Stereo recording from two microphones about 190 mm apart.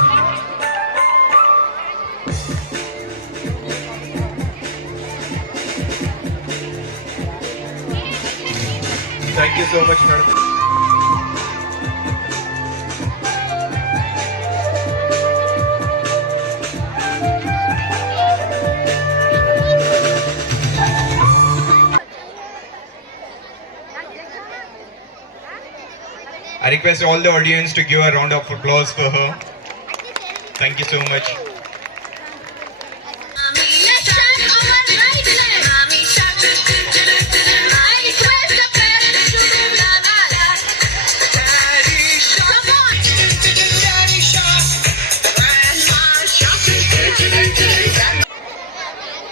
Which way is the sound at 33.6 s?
60° left (ahead or behind).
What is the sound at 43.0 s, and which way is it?
Music, 50° right (ahead or behind).